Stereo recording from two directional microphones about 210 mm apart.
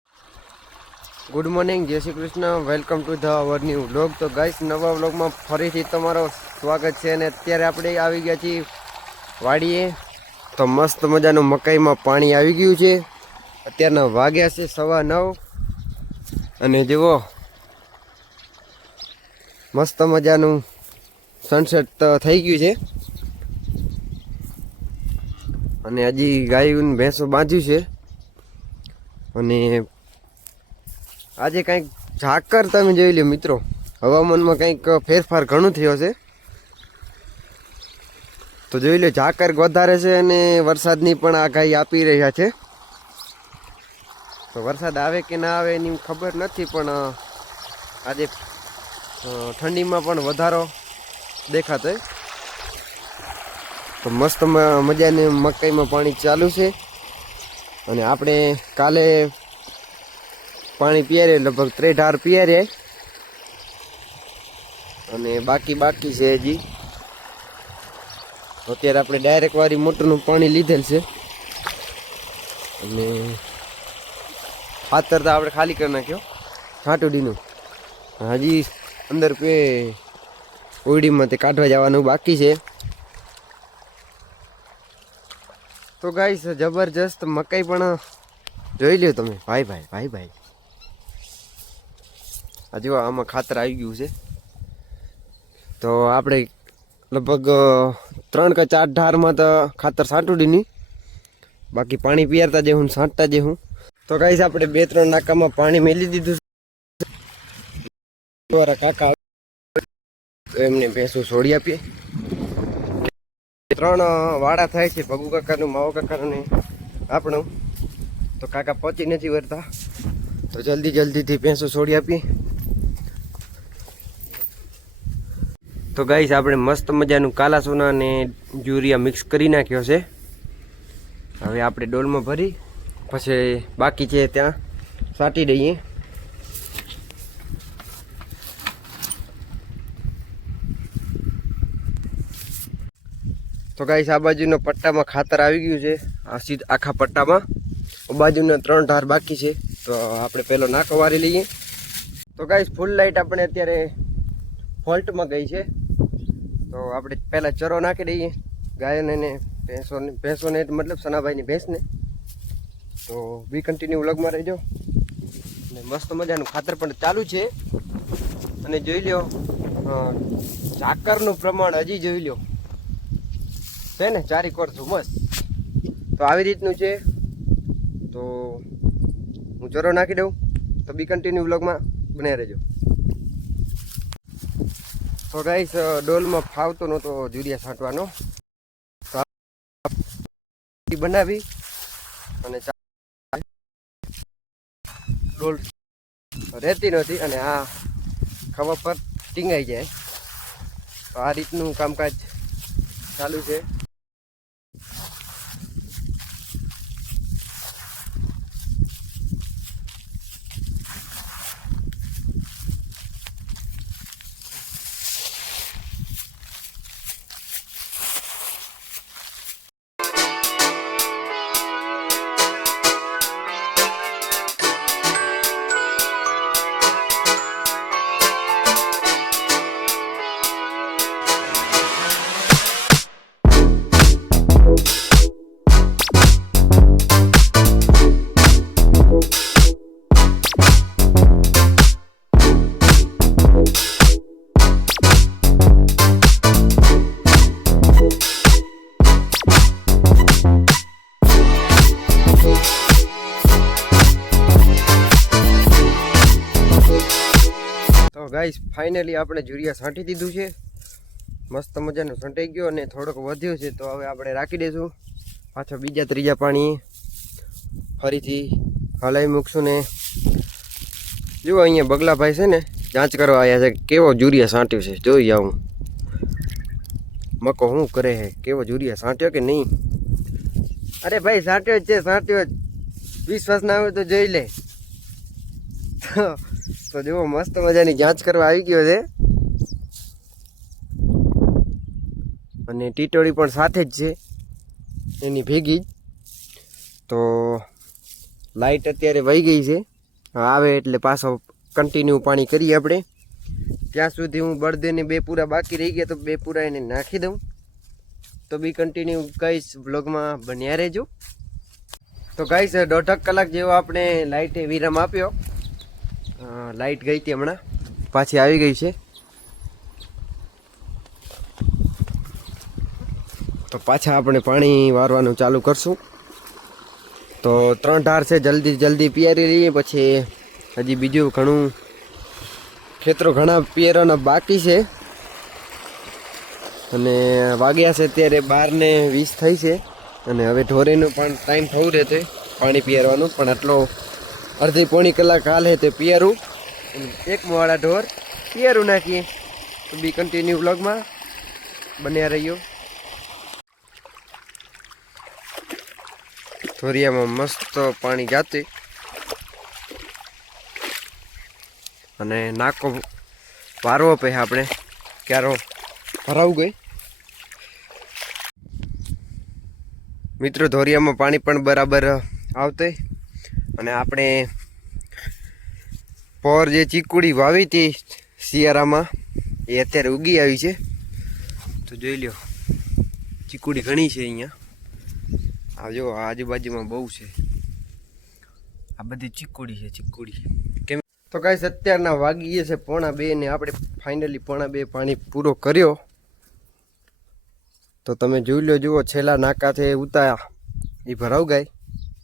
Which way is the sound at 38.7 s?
10° right (ahead or behind).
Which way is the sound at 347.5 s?
10° left (ahead or behind).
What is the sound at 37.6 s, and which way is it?
Pour, 50° right (ahead or behind).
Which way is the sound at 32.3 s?
10° right (ahead or behind).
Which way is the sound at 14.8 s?
15° left (ahead or behind).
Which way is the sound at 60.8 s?
20° right (ahead or behind).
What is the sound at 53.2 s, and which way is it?
Speech, 10° right (ahead or behind).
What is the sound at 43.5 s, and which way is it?
Dog, 5° right (ahead or behind).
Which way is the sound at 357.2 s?
5° left (ahead or behind).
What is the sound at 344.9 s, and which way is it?
Speech, 25° right (ahead or behind).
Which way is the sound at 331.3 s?
Centre (ahead or behind).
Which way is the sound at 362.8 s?
5° right (ahead or behind).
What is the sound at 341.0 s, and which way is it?
Speech, 45° right (ahead or behind).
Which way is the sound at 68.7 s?
20° right (ahead or behind).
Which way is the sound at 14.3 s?
35° left (ahead or behind).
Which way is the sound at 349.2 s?
35° left (ahead or behind).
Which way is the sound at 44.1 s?
20° right (ahead or behind).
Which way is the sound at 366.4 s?
35° right (ahead or behind).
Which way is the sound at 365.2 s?
5° right (ahead or behind).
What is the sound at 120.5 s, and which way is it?
Speech, 25° right (ahead or behind).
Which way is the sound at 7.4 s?
Centre (ahead or behind).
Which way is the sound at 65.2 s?
20° right (ahead or behind).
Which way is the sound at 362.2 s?
5° left (ahead or behind).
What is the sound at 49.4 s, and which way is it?
Speech, centre (ahead or behind).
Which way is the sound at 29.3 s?
40° right (ahead or behind).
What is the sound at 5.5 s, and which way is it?
Speech, centre (ahead or behind).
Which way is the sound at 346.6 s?
45° left (ahead or behind).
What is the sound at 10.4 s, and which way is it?
Speech, 10° right (ahead or behind).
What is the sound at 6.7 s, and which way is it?
Speech, 15° left (ahead or behind).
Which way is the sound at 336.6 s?
20° right (ahead or behind).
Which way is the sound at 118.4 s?
10° left (ahead or behind).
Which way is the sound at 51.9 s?
10° right (ahead or behind).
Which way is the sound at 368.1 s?
Centre (ahead or behind).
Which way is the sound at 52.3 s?
Centre (ahead or behind).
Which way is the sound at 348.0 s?
45° left (ahead or behind).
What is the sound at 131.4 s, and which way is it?
Speech, 10° right (ahead or behind).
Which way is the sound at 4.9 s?
10° right (ahead or behind).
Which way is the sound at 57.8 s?
25° right (ahead or behind).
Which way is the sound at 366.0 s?
15° right (ahead or behind).